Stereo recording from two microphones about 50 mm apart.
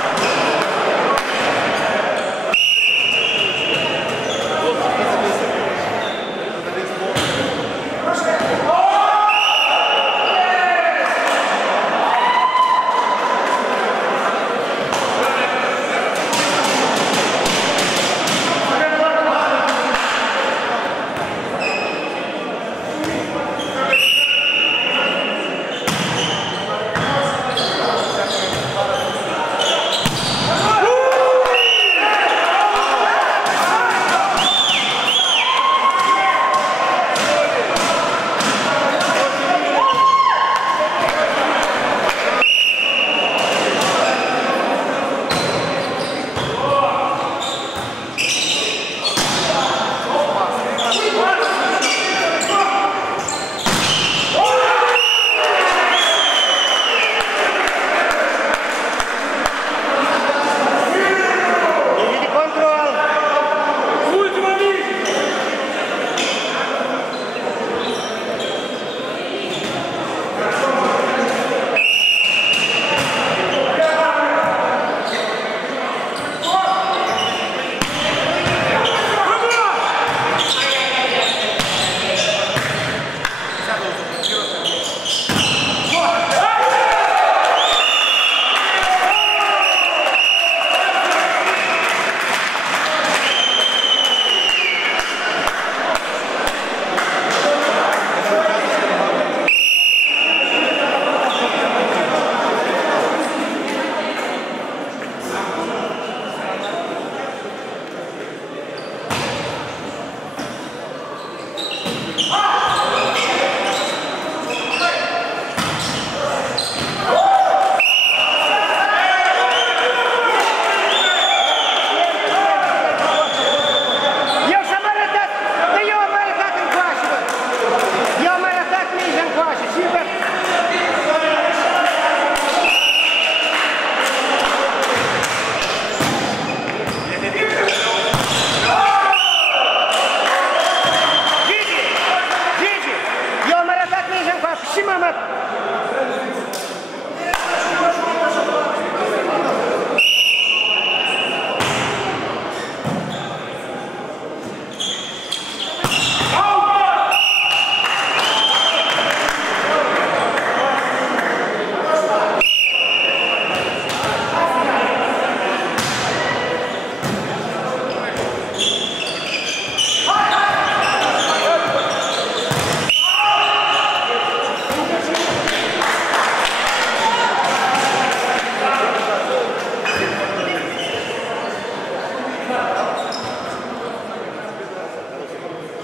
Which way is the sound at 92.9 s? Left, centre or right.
Centre.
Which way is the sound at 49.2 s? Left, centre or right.
Centre.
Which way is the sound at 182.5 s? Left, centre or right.
Centre.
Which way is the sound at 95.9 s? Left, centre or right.
Centre.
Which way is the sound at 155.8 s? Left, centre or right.
Centre.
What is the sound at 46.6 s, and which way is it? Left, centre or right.
Basketball bounce, centre.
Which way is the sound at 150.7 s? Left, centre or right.
Centre.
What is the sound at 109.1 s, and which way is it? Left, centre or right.
Basketball bounce, centre.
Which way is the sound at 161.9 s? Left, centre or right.
Centre.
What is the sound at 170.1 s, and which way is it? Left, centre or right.
Basketball bounce, centre.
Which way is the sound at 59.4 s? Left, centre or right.
Centre.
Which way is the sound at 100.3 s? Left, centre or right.
Centre.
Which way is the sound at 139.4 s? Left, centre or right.
Centre.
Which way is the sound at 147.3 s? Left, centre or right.
Centre.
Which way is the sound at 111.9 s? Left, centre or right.
Centre.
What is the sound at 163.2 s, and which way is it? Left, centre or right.
Basketball bounce, centre.